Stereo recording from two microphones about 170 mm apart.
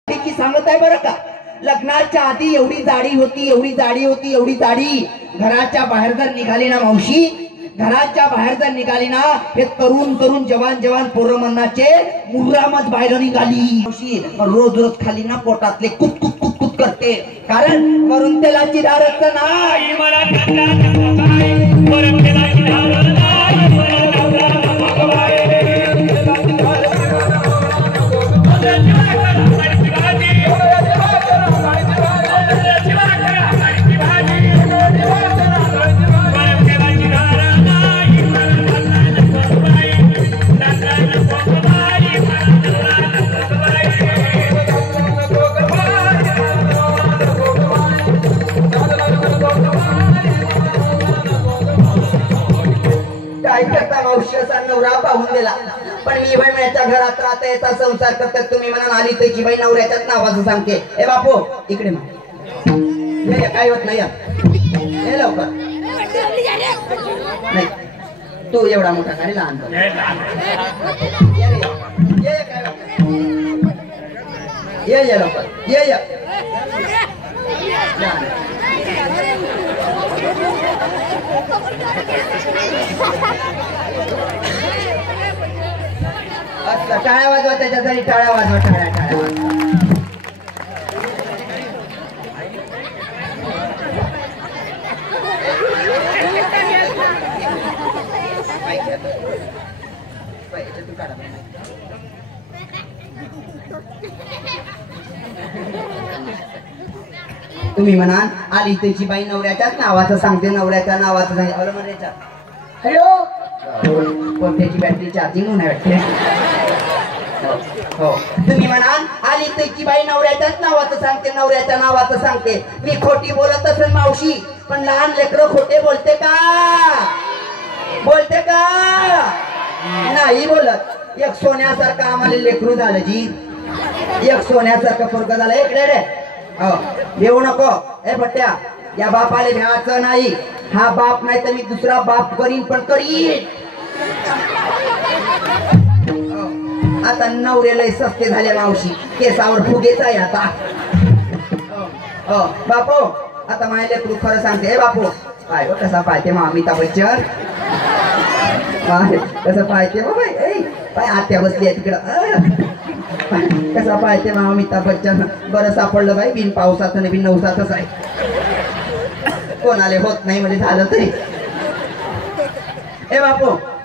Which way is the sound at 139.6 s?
65° left (ahead or behind).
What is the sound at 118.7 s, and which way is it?
A man's voice, 65° left (ahead or behind).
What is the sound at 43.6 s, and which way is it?
Music, 60° left (ahead or behind).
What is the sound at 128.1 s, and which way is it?
A man's voice, 65° left (ahead or behind).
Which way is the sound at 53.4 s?
65° left (ahead or behind).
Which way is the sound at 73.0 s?
65° left (ahead or behind).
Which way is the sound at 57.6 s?
65° left (ahead or behind).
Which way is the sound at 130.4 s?
65° left (ahead or behind).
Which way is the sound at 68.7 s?
65° left (ahead or behind).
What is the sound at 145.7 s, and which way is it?
Music, 65° left (ahead or behind).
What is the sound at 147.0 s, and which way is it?
A man's voice, 65° left (ahead or behind).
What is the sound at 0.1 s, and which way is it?
A man's voice, 60° left (ahead or behind).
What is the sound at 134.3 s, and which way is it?
A man's voice, 60° left (ahead or behind).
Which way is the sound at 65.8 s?
45° right (ahead or behind).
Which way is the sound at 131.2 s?
65° left (ahead or behind).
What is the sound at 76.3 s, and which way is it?
Chatter, 55° right (ahead or behind).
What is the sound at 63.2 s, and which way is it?
Speech, 60° left (ahead or behind).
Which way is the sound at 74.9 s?
60° left (ahead or behind).